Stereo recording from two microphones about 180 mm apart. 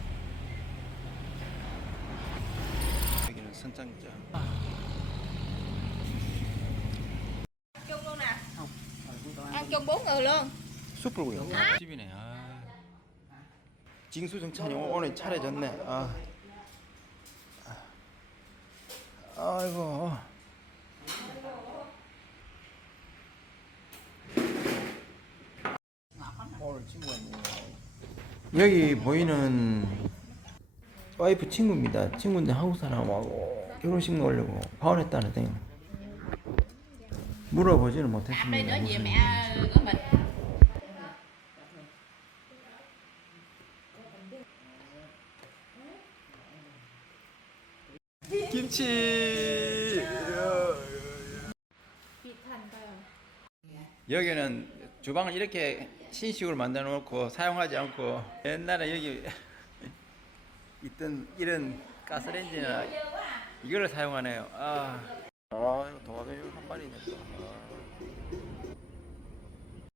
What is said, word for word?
여기는 선장점. ăn chung luôn nè. Không. ăn chung bốn người luôn. 숯불구이. 집이네. 아. 징수정찬이 오늘 차려졌네. 아. 아이고. 오늘 친구가 여기 보이는 와이프 친구입니다. 친구인데 한국 사람하고 결혼식 넣으려고 파혼했다는데 물어보지는 못했습니다. 김치. 여기는 주방을 이렇게 신식으로 만들어 놓고 사용하지 않고 옛날에 여기 있던 이런 가스레인지나 이거를 사용하네요. 아, 아 이거 도마뱀 한 마리네. 아.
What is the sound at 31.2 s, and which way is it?
Speech, 5° left (ahead or behind).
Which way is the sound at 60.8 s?
15° left (ahead or behind).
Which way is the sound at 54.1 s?
5° left (ahead or behind).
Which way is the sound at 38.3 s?
65° left (ahead or behind).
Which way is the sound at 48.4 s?
5° left (ahead or behind).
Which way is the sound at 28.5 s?
5° right (ahead or behind).